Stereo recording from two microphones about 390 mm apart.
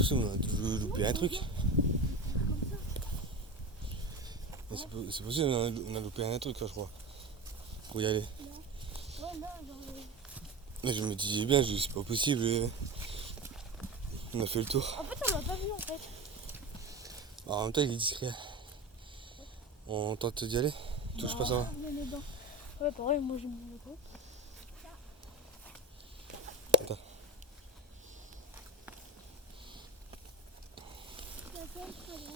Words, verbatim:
On a dû louper un truc. C'est possible, on a, on a loupé un truc là, je crois. Pour y aller. Mais je me disais bien, c'est pas possible. On a fait le tour. En fait, on l'a pas vu en fait. Alors, en même temps, il est discret. On tente d'y aller. Touche pas ça. Ouais, pareil, moi je me mets pas. Attends.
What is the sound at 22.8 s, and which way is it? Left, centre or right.
Speech, centre.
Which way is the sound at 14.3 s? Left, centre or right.
Centre.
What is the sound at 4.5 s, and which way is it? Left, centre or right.
Speech, centre.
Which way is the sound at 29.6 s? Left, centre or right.
Centre.